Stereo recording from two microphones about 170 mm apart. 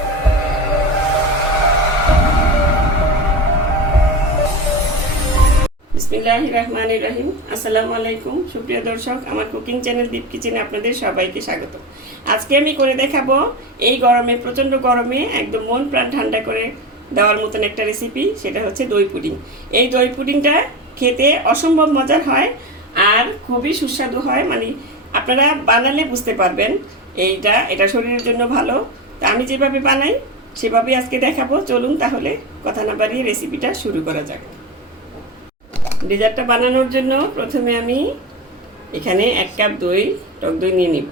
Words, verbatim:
বিসমিল্লাহির রহমানির রহিম। আসসালামু আলাইকুম সুপ্রিয় দর্শক, আমার কুকিং চ্যানেল দীপ কিচেনে আপনাদের সবাইকে স্বাগত। আজকে আমি করে দেখাবো এই গরমে, প্রচণ্ড গরমে একদম মন প্রাণ ঠান্ডা করে দেওয়ার মতন একটা রেসিপি, সেটা হচ্ছে দই পুডিং। এই দই পুডিংটা খেতে অসম্ভব মজার হয় আর খুবই সুস্বাদু হয়, মানে আপনারা বানালে বুঝতে পারবেন এইটা এটা শরীরের জন্য ভালো। তা আমি যেভাবে বানাই সেভাবেই আজকে দেখাবো। চলুন তাহলে কথা না বাড়িয়ে রেসিপিটা শুরু করা যাক। ডেজার্টটা বানানোর জন্য প্রথমে আমি এখানে এক কাপ দই, টক দই নিয়ে নিব।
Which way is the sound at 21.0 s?
60° right (ahead or behind).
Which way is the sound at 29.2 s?
60° right (ahead or behind).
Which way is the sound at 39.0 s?
55° right (ahead or behind).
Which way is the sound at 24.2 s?
60° right (ahead or behind).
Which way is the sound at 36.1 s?
55° right (ahead or behind).